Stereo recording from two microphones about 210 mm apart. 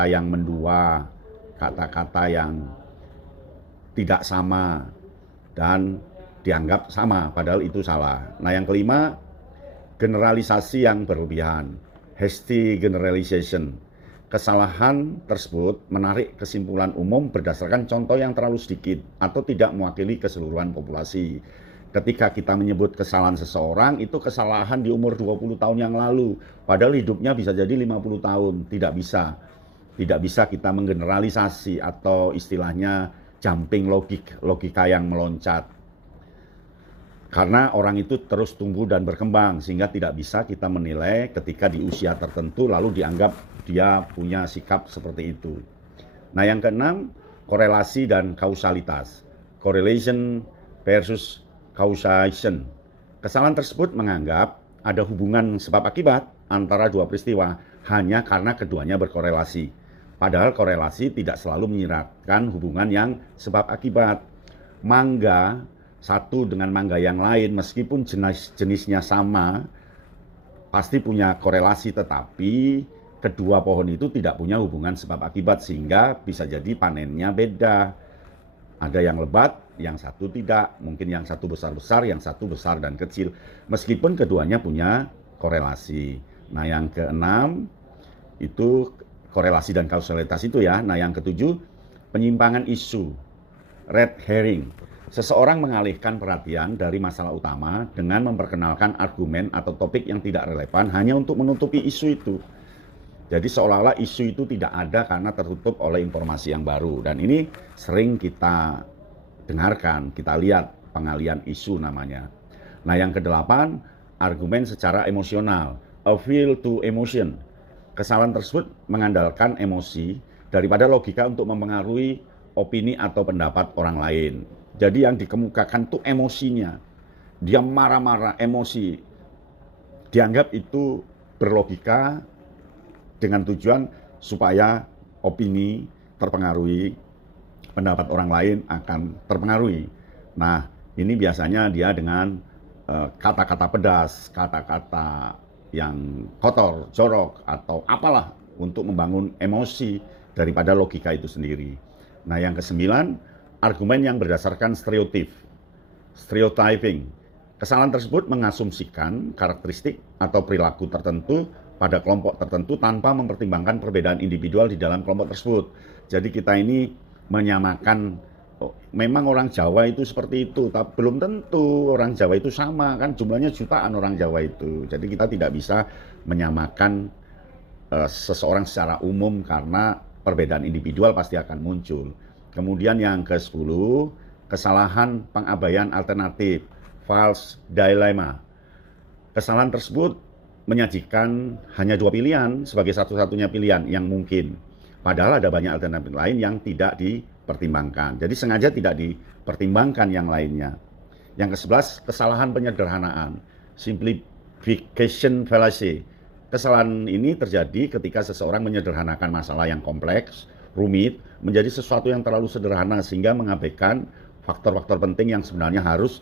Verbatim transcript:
yang mendua, kata-kata yang tidak sama dan dianggap sama, padahal itu salah. Nah, yang kelima, generalisasi yang berlebihan, hasty generalization. Kesalahan tersebut menarik kesimpulan umum berdasarkan contoh yang terlalu sedikit atau tidak mewakili keseluruhan populasi. Ketika kita menyebut kesalahan seseorang, itu kesalahan di umur dua puluh tahun yang lalu, padahal hidupnya bisa jadi lima puluh tahun. Tidak bisa. Tidak bisa kita menggeneralisasi atau istilahnya jumping logik, logika yang meloncat. Karena orang itu terus tumbuh dan berkembang, sehingga tidak bisa kita menilai ketika di usia tertentu lalu dianggap dia punya sikap seperti itu. Nah, yang keenam, korelasi dan kausalitas. Correlation versus causation. Kesalahan tersebut menganggap ada hubungan sebab akibat antara dua peristiwa hanya karena keduanya berkorelasi. Padahal korelasi tidak selalu menyiratkan hubungan yang sebab akibat. Mangga satu dengan mangga yang lain meskipun jenis-jenisnya sama pasti punya korelasi, tetapi kedua pohon itu tidak punya hubungan sebab akibat sehingga bisa jadi panennya beda. Ada yang lebat, yang satu tidak. Mungkin yang satu besar-besar, yang satu besar dan kecil. Meskipun keduanya punya korelasi. Nah, yang keenam itu korelasi dan kausalitas itu ya. Nah, yang ketujuh, penyimpangan isu, red herring. Seseorang mengalihkan perhatian dari masalah utama dengan memperkenalkan argumen atau topik yang tidak relevan hanya untuk menutupi isu itu. Jadi seolah-olah isu itu tidak ada karena tertutup oleh informasi yang baru. Dan ini sering kita dengarkan, kita lihat pengalihan isu namanya. Nah, yang kedelapan, argumen secara emosional, appeal to emotion. Kesalahan tersebut mengandalkan emosi daripada logika untuk mempengaruhi opini atau pendapat orang lain. Jadi yang dikemukakan itu emosinya. Dia marah-marah, emosi. Dianggap itu berlogika dengan tujuan supaya opini terpengaruhi, pendapat orang lain akan terpengaruhi. Nah, ini biasanya dia dengan kata-kata uh, pedas, kata-kata yang kotor, jorok, atau apalah untuk membangun emosi daripada logika itu sendiri. Nah, yang kesembilan, argumen yang berdasarkan stereotip, stereotyping. Kesalahan tersebut mengasumsikan karakteristik atau perilaku tertentu pada kelompok tertentu tanpa mempertimbangkan perbedaan individual di dalam kelompok tersebut. Jadi kita ini menyamakan, oh, memang orang Jawa itu seperti itu, tapi belum tentu orang Jawa itu sama, kan jumlahnya jutaan orang Jawa itu. Jadi kita tidak bisa menyamakan uh, seseorang secara umum karena perbedaan individual pasti akan muncul. Kemudian yang ke sepuluh, kesalahan pengabaian alternatif, false dilemma. Kesalahan tersebut menyajikan hanya dua pilihan sebagai satu-satunya pilihan yang mungkin. Padahal ada banyak alternatif lain yang tidak dipertimbangkan. Jadi sengaja tidak dipertimbangkan yang lainnya. Yang kesebelas, kesalahan penyederhanaan, simplification fallacy. Kesalahan ini terjadi ketika seseorang menyederhanakan masalah yang kompleks, rumit, menjadi sesuatu yang terlalu sederhana sehingga mengabaikan faktor-faktor penting yang sebenarnya harus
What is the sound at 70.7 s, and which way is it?
Speech, 50° right (ahead or behind).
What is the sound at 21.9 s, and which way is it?
Speech, 55° right (ahead or behind).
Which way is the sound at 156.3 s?
50° right (ahead or behind).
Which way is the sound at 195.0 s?
50° right (ahead or behind).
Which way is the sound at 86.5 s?
55° right (ahead or behind).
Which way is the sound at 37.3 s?
55° right (ahead or behind).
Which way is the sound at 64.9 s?
55° right (ahead or behind).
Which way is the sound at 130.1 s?
50° right (ahead or behind).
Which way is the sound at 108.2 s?
55° right (ahead or behind).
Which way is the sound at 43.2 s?
55° right (ahead or behind).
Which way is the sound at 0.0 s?
55° right (ahead or behind).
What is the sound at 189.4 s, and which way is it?
Speech, 50° right (ahead or behind).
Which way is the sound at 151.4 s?
55° right (ahead or behind).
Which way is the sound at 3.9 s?
50° right (ahead or behind).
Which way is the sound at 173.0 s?
50° right (ahead or behind).